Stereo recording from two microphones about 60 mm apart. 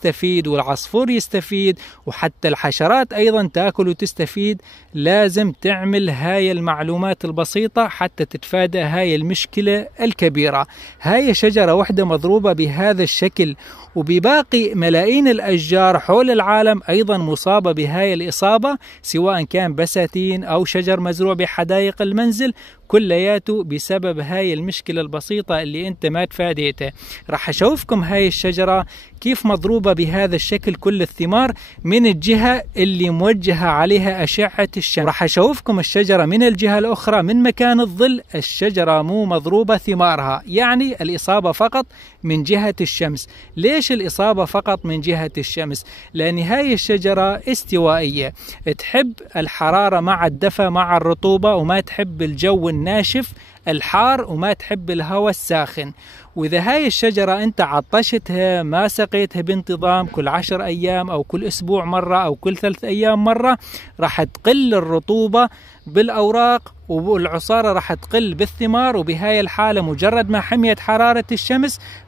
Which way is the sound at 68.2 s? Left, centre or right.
Right.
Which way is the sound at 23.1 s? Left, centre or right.
Right.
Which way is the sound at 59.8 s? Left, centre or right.
Right.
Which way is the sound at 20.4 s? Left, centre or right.
Right.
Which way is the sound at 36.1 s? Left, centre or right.
Right.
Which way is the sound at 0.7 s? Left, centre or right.
Right.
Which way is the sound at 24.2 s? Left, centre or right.
Right.